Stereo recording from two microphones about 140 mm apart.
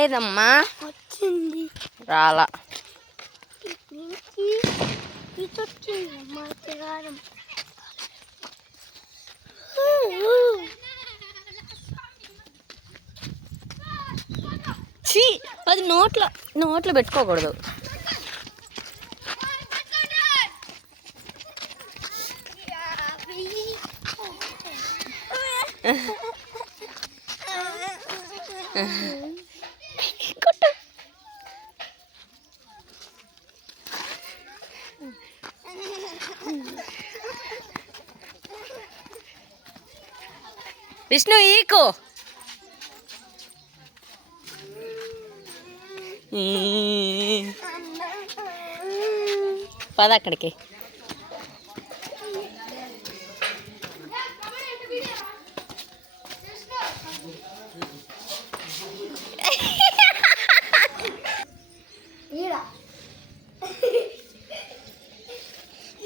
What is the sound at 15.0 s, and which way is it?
Speech, 50° right (ahead or behind).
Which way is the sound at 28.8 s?
15° right (ahead or behind).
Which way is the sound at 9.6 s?
15° left (ahead or behind).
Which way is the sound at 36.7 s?
Centre (ahead or behind).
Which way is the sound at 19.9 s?
60° left (ahead or behind).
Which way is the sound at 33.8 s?
20° left (ahead or behind).